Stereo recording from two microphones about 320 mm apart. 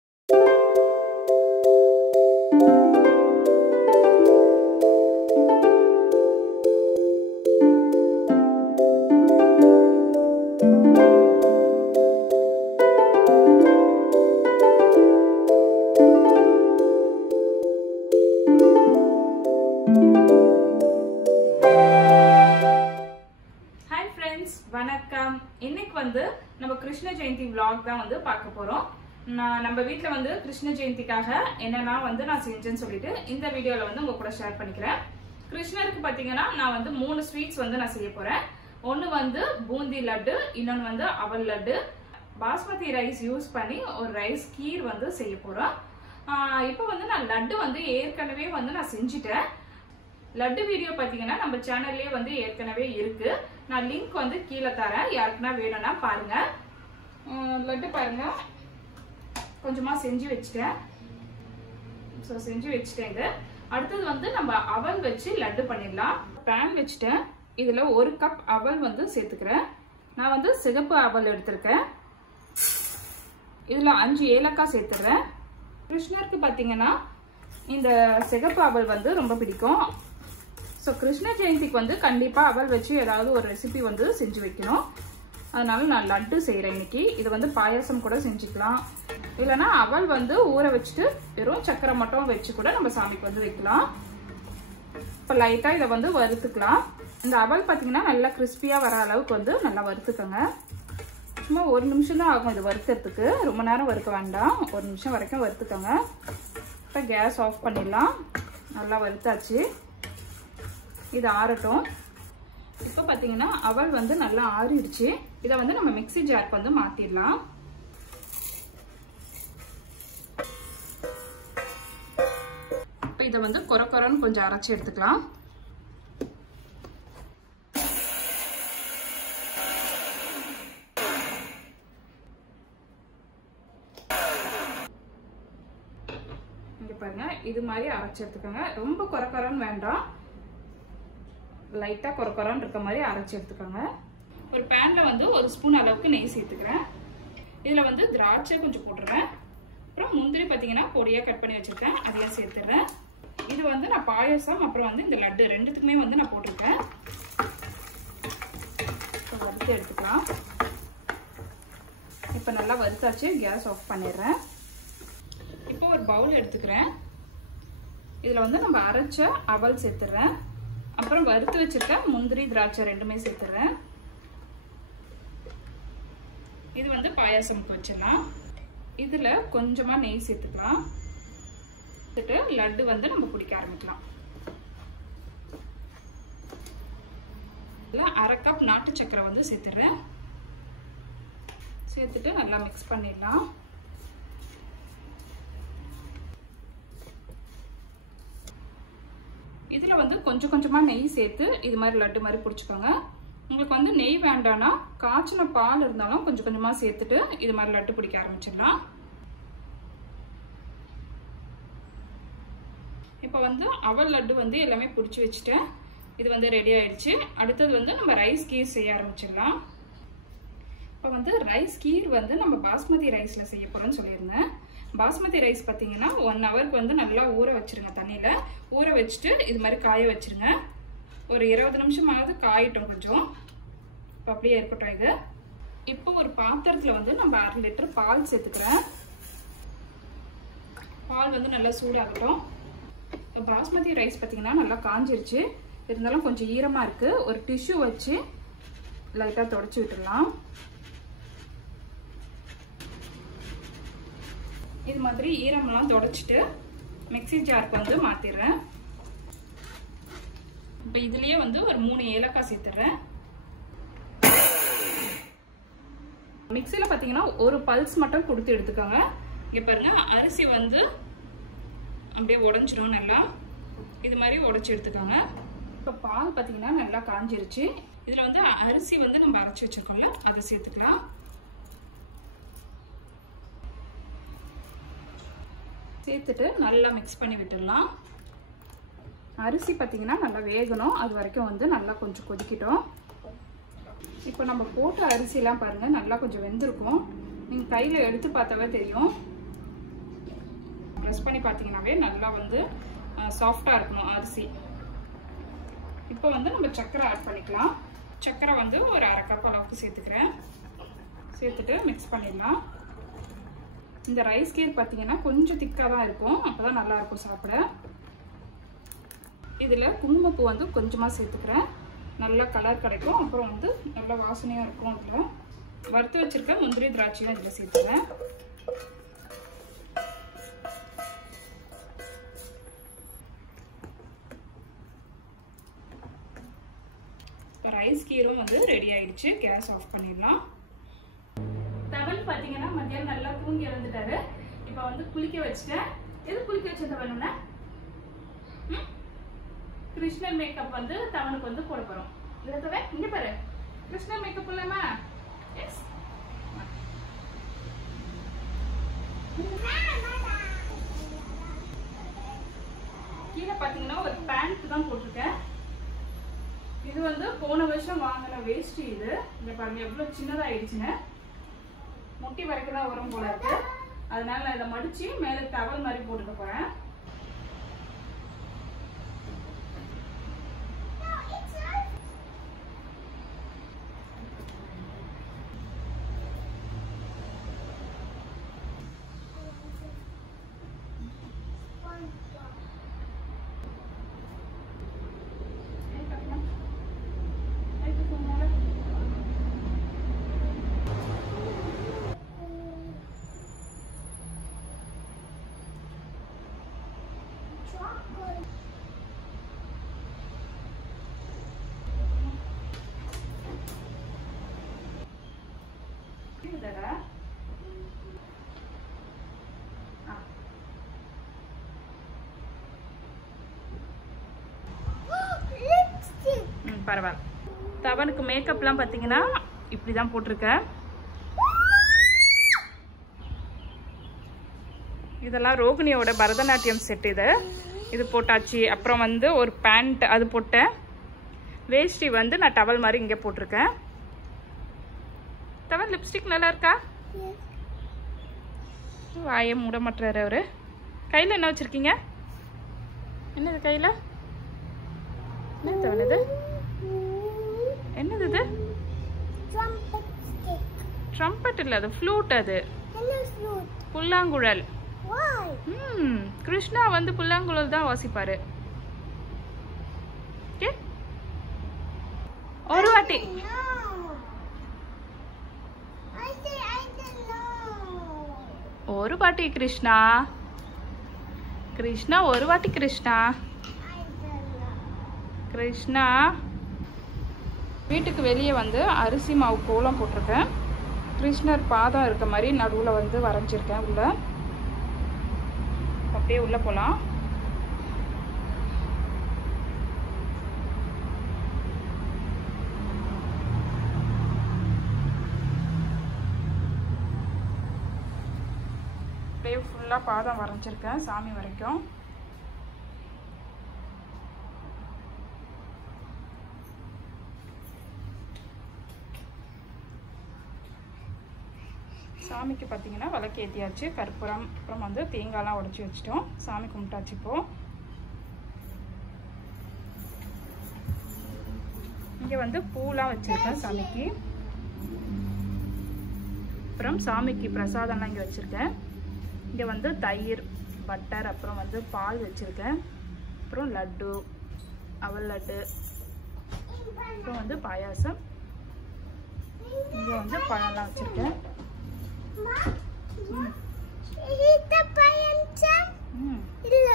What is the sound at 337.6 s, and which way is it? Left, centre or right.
Speech, right.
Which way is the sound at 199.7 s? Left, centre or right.
Centre.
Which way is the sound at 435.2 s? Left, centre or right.
Centre.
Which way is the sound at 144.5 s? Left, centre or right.
Right.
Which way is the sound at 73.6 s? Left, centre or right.
Centre.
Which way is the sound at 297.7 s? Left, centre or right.
Centre.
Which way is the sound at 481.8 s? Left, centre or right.
Centre.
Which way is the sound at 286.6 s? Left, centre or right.
Centre.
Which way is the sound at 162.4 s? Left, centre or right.
Centre.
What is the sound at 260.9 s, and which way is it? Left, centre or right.
A woman's voice, centre.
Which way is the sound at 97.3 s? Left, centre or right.
Centre.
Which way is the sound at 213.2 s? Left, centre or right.
Right.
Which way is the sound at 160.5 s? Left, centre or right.
Centre.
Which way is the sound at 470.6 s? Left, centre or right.
Centre.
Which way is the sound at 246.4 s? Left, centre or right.
Right.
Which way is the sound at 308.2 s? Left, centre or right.
Right.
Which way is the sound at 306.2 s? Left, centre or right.
Centre.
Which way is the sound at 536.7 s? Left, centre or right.
Centre.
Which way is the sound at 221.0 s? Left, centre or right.
Right.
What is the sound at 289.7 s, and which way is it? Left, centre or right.
A woman's voice, right.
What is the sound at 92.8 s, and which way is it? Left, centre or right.
Speech, centre.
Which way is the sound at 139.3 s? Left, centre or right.
Centre.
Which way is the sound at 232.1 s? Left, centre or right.
Right.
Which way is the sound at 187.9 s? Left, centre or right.
Centre.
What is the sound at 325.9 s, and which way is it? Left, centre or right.
Speech, centre.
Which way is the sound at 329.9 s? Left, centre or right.
Centre.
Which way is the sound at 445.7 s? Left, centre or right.
Centre.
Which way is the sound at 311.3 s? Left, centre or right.
Centre.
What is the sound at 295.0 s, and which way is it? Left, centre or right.
A woman's voice, centre.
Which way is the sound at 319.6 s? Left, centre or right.
Centre.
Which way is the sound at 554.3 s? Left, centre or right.
Left.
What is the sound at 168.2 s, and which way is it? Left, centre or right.
Speech, centre.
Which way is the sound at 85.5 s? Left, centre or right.
Centre.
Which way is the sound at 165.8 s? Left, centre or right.
Right.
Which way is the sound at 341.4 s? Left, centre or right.
Centre.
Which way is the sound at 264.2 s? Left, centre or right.
Centre.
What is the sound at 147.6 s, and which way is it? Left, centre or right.
A woman's voice, right.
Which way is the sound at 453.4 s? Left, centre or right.
Centre.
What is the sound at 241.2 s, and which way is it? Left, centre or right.
A woman's voice, right.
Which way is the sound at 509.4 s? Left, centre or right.
Centre.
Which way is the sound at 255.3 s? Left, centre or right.
Right.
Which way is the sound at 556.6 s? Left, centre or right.
Left.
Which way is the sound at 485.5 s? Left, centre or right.
Centre.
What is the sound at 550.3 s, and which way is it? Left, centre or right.
A woman's voice, centre.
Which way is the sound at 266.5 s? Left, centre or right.
Right.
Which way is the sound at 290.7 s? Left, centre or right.
Centre.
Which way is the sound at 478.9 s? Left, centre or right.
Centre.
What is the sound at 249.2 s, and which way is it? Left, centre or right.
Speech, right.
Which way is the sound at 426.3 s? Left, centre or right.
Centre.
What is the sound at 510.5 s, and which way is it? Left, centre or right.
A woman's voice, centre.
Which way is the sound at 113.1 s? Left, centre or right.
Centre.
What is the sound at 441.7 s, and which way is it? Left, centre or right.
A woman's voice, centre.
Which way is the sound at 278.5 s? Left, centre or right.
Centre.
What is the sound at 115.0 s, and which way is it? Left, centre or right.
Speech, centre.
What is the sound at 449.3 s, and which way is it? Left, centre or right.
A woman's voice, centre.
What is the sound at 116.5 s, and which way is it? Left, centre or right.
A woman's voice, centre.